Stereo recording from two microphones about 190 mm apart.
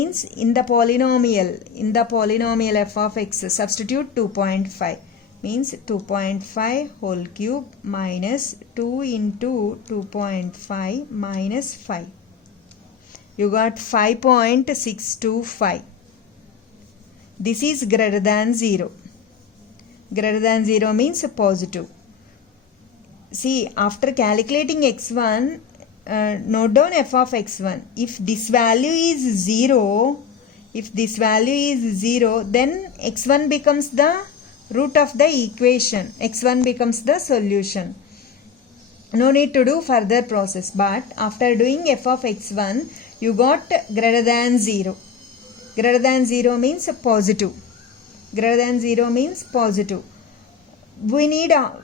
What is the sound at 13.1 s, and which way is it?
Speech, 45° left (ahead or behind).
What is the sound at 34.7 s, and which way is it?
Speech, 50° left (ahead or behind).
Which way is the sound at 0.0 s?
50° left (ahead or behind).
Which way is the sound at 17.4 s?
50° left (ahead or behind).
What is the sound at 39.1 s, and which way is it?
Speech, 50° left (ahead or behind).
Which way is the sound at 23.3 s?
45° left (ahead or behind).